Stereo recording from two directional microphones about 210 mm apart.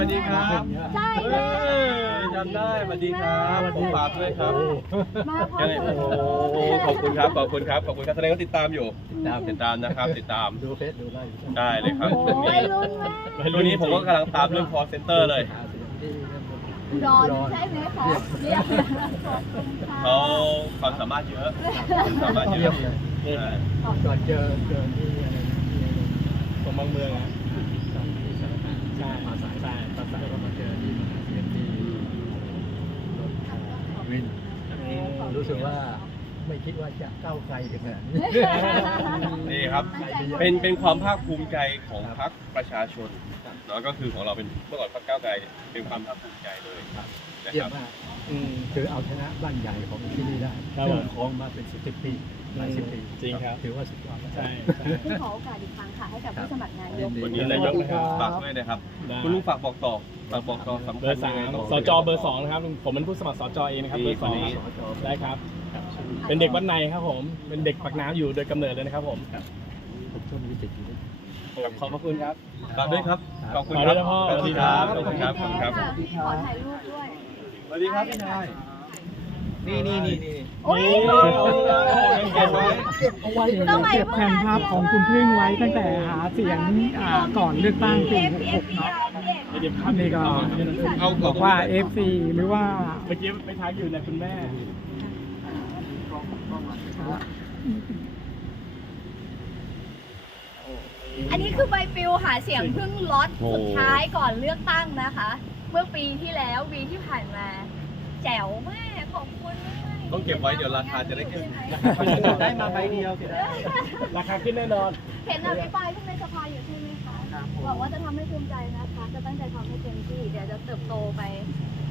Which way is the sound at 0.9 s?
Centre (ahead or behind).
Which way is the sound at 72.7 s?
20° left (ahead or behind).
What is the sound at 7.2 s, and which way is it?
A man's voice, 5° left (ahead or behind).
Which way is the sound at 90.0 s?
5° left (ahead or behind).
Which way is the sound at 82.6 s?
20° right (ahead or behind).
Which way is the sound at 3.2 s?
15° right (ahead or behind).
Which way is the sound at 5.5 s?
5° right (ahead or behind).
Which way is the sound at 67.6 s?
10° right (ahead or behind).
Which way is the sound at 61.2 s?
30° right (ahead or behind).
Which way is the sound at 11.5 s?
5° left (ahead or behind).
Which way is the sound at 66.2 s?
30° right (ahead or behind).